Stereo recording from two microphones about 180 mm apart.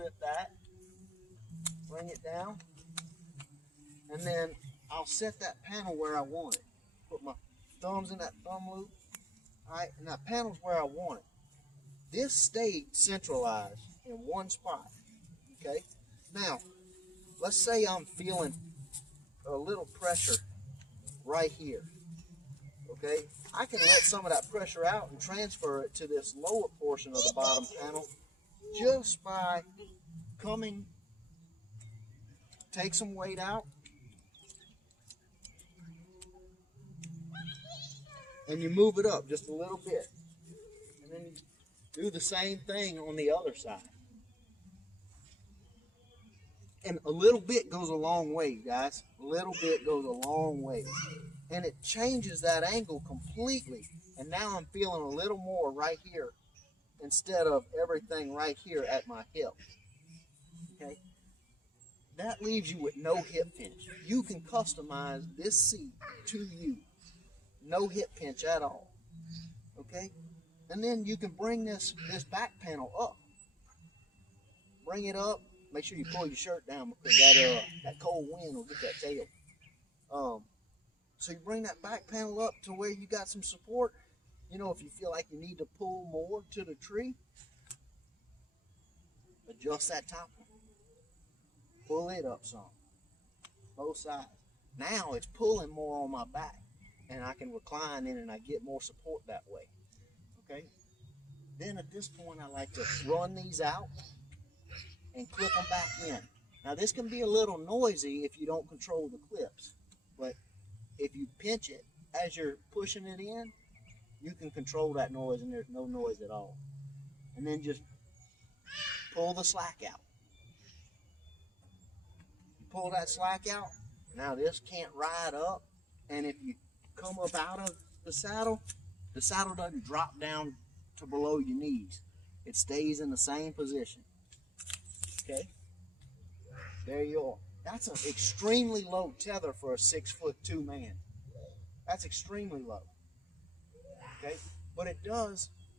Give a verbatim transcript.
Flip that, bring it down, and then I'll set that panel where I want it. Put my thumbs in that thumb loop. All right, and that panel's where I want it. This stayed centralized in one spot. Okay. Now, let's say I'm feeling a little pressure right here. Okay, I can let some of that pressure out and transfer it to this lower portion of the bottom panel just by coming, take some weight out, and you move it up just a little bit. And then you do the same thing on the other side. And a little bit goes a long way, guys. A little bit goes a long way. And it changes that angle completely. And now I'm feeling a little more right here instead of everything right here at my hip. Okay? That leaves you with no hip pinch. You can customize this seat to you. No hip pinch at all. Okay? And then you can bring this, this back panel up. Bring it up. Make sure you pull your shirt down because that, uh, that cold wind will get that tail. Um, So you bring that back panel up to where you got some support. You know, if you feel like you need to pull more to the tree, adjust that top one. Pull it up some. Both sides. Now it's pulling more on my back. And I can recline in and I get more support that way. Okay? Then at this point I like to run these out and clip them back in. Now this can be a little noisy if you don't control the clips. But if you pinch it as you're pushing it in, you can control that noise and there's no noise at all. And then just pull the slack out. You pull that slack out, now this can't ride up, and if you come up out of the saddle, the saddle doesn't drop down to below your knees. It stays in the same position. Okay? There you are. That's an extremely low tether for a six foot two man. That's extremely low. Okay? But it does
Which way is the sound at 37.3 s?
15° left (ahead or behind).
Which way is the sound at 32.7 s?
15° right (ahead or behind).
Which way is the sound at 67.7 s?
20° right (ahead or behind).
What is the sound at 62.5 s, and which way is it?
Speech, 15° right (ahead or behind).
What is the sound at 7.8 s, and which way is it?
Speech, 15° right (ahead or behind).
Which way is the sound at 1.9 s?
10° right (ahead or behind).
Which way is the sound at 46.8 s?
10° right (ahead or behind).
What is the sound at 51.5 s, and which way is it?
A man's voice, 15° right (ahead or behind).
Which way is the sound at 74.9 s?
15° right (ahead or behind).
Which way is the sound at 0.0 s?
10° right (ahead or behind).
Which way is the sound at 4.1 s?
10° right (ahead or behind).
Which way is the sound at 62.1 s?
10° right (ahead or behind).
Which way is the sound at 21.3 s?
20° right (ahead or behind).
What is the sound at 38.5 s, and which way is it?
Speech, 10° right (ahead or behind).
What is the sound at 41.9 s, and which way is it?
A man's voice, 10° right (ahead or behind).